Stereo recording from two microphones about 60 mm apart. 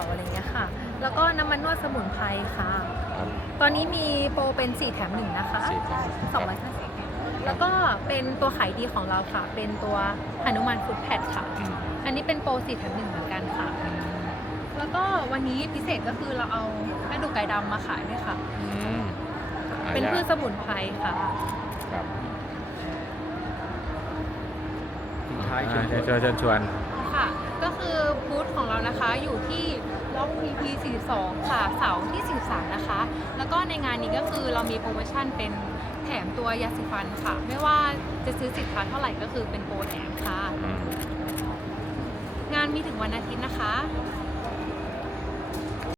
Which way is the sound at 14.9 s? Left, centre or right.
Centre.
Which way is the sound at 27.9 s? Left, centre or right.
Centre.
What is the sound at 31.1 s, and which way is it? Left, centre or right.
Speech, centre.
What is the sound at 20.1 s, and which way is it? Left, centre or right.
A woman's voice, left.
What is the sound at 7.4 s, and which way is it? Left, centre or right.
Speech, left.